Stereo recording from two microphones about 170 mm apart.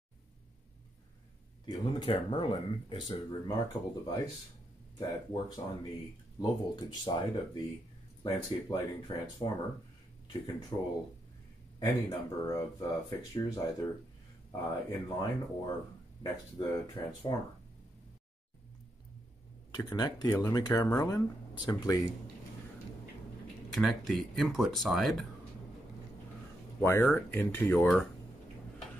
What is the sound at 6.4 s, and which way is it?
Speech, 25° left (ahead or behind).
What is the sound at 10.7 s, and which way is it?
Speech, 20° left (ahead or behind).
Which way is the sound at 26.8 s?
15° left (ahead or behind).